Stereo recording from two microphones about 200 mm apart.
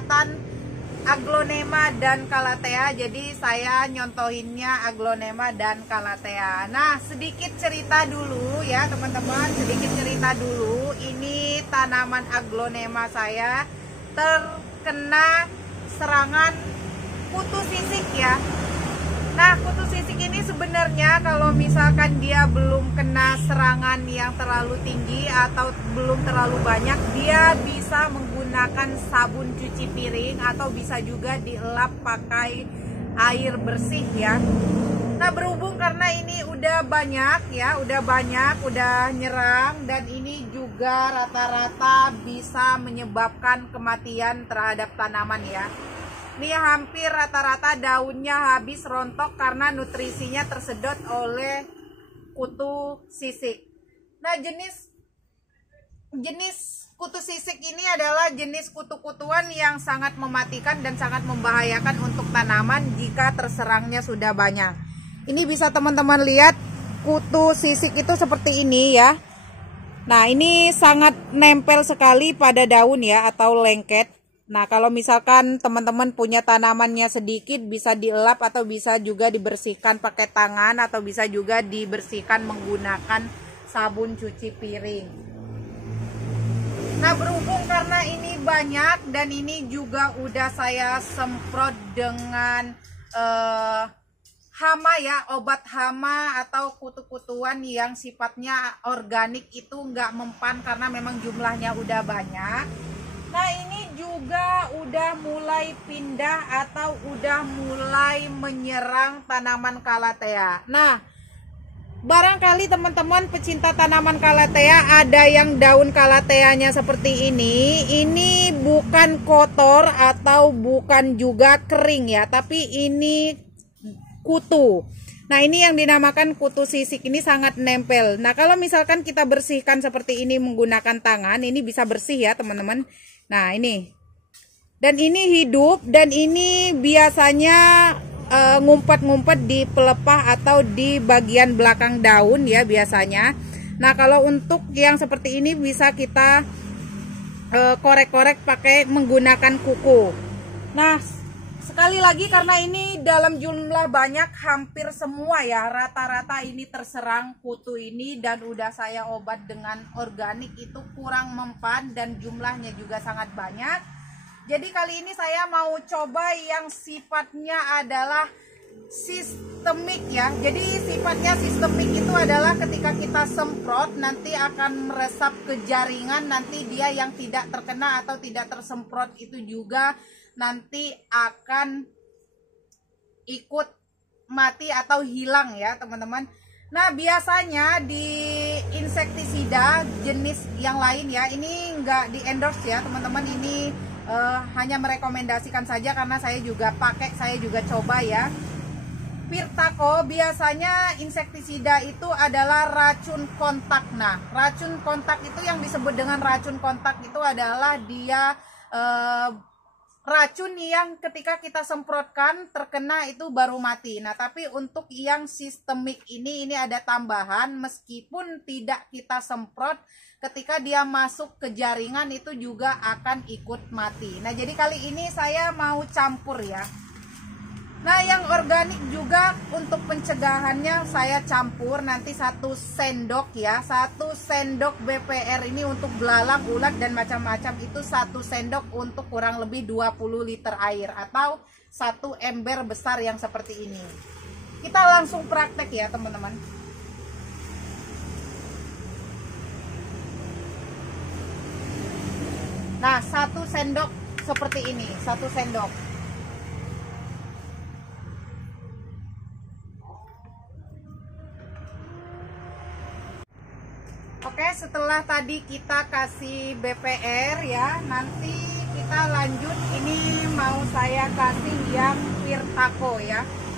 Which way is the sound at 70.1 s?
30° left (ahead or behind).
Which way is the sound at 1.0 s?
10° left (ahead or behind).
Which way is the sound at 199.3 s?
15° left (ahead or behind).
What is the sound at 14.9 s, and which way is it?
Speech, 5° left (ahead or behind).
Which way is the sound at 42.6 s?
15° left (ahead or behind).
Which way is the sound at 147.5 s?
50° left (ahead or behind).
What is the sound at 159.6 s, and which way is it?
A woman's voice, 15° left (ahead or behind).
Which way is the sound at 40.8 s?
20° left (ahead or behind).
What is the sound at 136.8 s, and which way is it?
Speech, 45° left (ahead or behind).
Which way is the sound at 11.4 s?
Centre (ahead or behind).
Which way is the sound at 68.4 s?
20° left (ahead or behind).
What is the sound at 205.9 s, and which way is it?
A woman's voice, 15° left (ahead or behind).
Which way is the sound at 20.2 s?
5° left (ahead or behind).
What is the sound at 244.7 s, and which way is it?
A woman's voice, 20° left (ahead or behind).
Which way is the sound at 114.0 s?
35° left (ahead or behind).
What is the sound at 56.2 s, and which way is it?
A woman's voice, 20° left (ahead or behind).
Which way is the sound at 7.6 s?
10° left (ahead or behind).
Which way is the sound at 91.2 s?
Centre (ahead or behind).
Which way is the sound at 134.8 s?
45° left (ahead or behind).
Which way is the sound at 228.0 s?
20° left (ahead or behind).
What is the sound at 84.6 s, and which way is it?
A woman's voice, 10° left (ahead or behind).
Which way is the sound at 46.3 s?
10° left (ahead or behind).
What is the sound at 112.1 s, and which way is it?
A woman's voice, 35° left (ahead or behind).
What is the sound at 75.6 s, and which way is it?
Speech, 25° left (ahead or behind).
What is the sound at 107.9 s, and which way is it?
A woman's voice, 10° left (ahead or behind).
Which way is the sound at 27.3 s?
10° left (ahead or behind).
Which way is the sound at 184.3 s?
20° left (ahead or behind).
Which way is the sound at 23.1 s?
5° left (ahead or behind).